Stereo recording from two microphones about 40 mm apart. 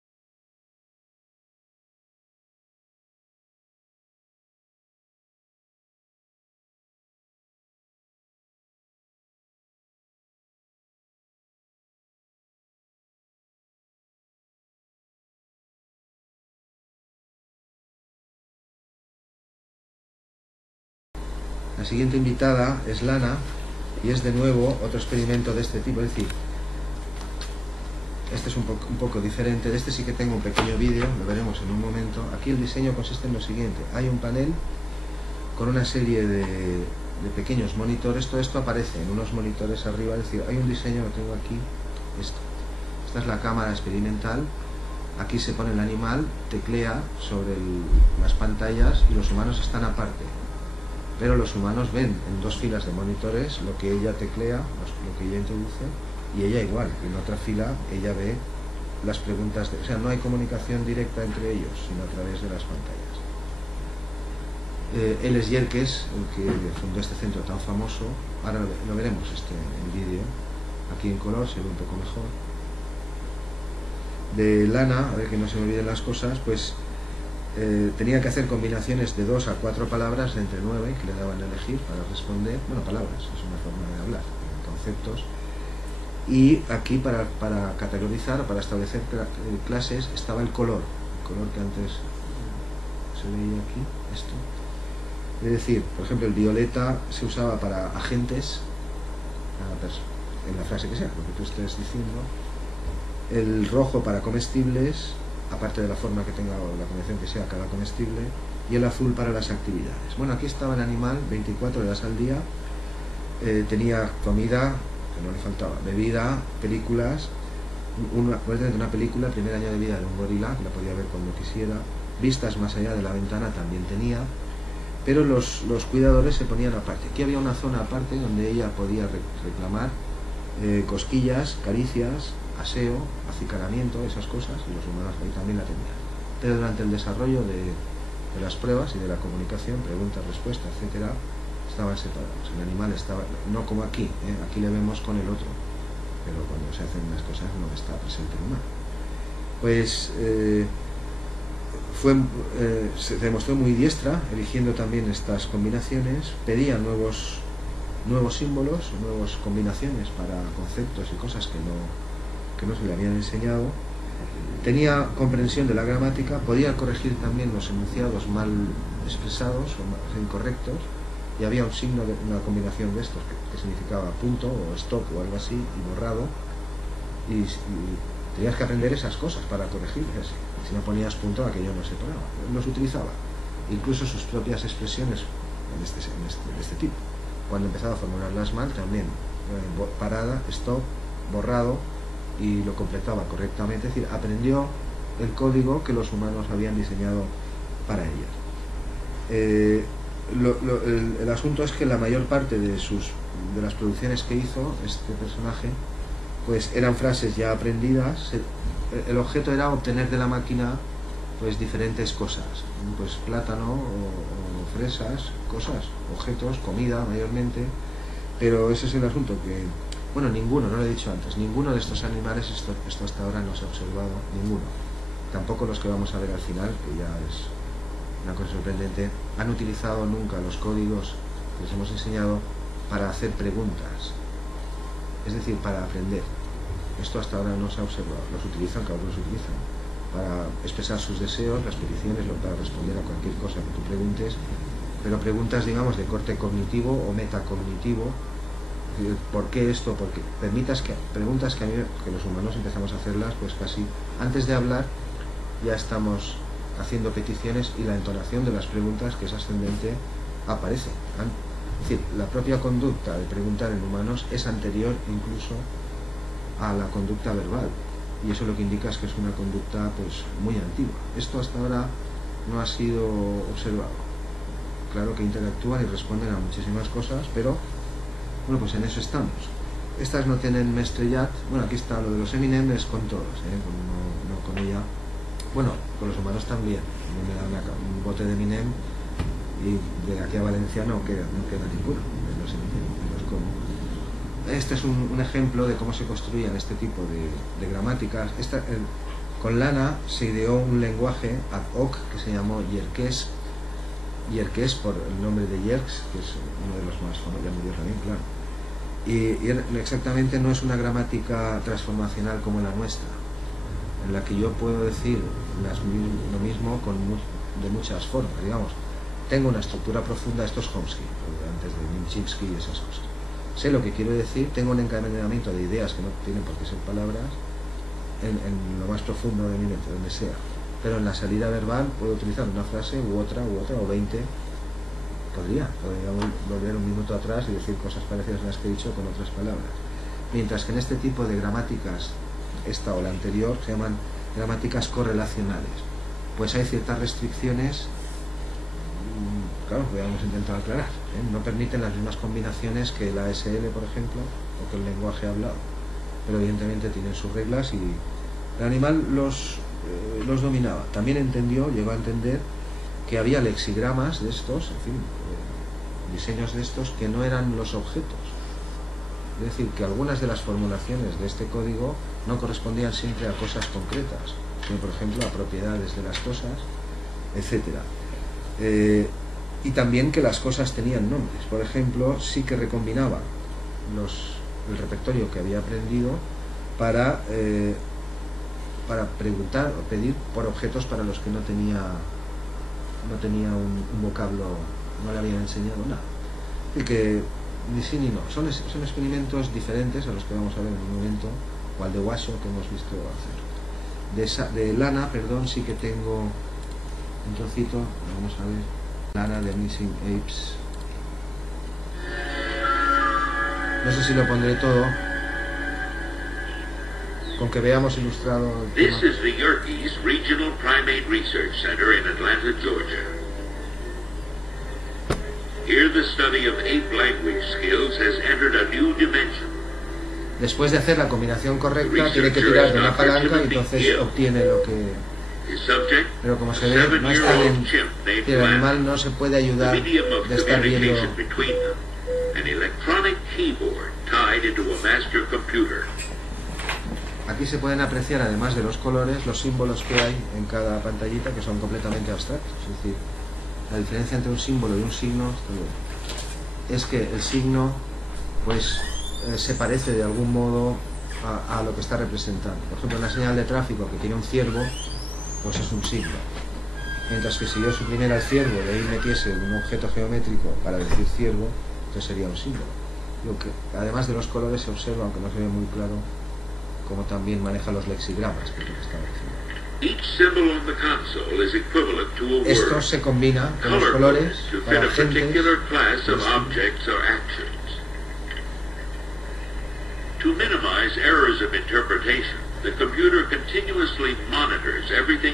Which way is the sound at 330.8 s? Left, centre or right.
Centre.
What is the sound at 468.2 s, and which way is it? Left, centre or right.
Speech, right.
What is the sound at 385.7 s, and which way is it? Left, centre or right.
Speech, centre.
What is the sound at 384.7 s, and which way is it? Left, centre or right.
Speech, centre.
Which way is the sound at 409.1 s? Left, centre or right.
Centre.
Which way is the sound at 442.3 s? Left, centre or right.
Centre.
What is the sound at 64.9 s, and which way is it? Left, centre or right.
Speech, centre.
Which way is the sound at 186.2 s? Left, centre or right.
Centre.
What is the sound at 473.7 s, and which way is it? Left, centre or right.
A man's voice, centre.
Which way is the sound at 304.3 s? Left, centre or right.
Centre.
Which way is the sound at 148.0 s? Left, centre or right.
Centre.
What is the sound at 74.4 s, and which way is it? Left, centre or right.
Speech, centre.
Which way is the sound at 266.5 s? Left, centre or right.
Centre.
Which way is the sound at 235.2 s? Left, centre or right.
Centre.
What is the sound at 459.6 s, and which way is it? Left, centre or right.
Speech, centre.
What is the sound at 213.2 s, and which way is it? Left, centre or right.
Speech, centre.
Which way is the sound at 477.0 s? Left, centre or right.
Centre.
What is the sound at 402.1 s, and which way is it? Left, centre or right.
Speech, centre.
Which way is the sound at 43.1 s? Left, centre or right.
Centre.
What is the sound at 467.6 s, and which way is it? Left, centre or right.
Speech, centre.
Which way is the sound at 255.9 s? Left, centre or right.
Centre.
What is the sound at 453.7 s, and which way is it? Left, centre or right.
Speech, centre.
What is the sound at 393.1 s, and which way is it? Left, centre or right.
Speech, centre.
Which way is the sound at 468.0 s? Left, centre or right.
Centre.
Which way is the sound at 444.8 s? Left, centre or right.
Centre.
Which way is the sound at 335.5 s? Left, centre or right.
Centre.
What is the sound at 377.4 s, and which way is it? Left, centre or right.
Speech, centre.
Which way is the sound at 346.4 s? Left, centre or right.
Centre.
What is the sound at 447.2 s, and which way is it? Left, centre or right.
Speech, centre.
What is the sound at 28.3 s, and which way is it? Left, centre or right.
Speech, centre.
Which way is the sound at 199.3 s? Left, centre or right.
Centre.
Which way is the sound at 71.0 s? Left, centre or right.
Centre.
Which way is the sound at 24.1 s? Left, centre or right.
Centre.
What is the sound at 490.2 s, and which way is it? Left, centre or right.
A man's voice, centre.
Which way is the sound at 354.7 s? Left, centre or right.
Centre.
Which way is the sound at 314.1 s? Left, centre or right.
Centre.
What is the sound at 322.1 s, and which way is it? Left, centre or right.
A man's voice, centre.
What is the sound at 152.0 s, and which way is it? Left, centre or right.
Speech, centre.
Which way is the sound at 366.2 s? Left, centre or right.
Centre.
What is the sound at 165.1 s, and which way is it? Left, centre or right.
A man's voice, centre.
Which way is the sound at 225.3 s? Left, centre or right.
Centre.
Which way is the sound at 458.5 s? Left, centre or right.
Right.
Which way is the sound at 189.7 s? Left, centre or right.
Centre.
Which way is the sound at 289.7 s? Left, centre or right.
Centre.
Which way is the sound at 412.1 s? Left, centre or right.
Centre.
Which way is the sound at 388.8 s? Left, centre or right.
Centre.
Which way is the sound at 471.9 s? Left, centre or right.
Centre.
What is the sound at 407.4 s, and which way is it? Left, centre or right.
Speech, centre.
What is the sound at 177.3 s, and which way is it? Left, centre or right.
A man's voice, centre.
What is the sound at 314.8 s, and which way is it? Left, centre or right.
A man's voice, centre.